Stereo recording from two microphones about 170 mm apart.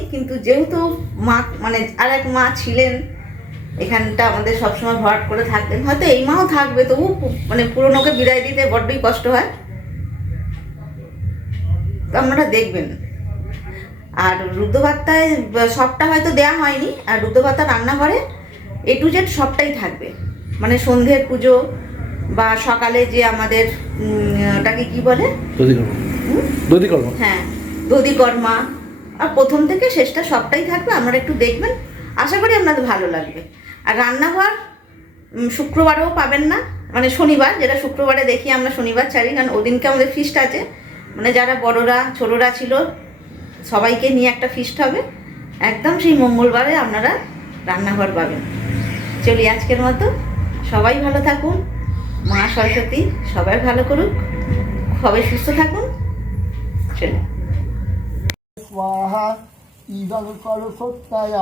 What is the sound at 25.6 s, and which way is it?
Speech, 10° right (ahead or behind).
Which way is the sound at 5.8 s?
20° right (ahead or behind).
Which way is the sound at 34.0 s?
25° right (ahead or behind).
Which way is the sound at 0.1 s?
20° right (ahead or behind).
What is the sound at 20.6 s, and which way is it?
A woman's voice, 25° right (ahead or behind).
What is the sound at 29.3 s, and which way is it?
A woman's voice, 25° right (ahead or behind).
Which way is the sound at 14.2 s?
20° right (ahead or behind).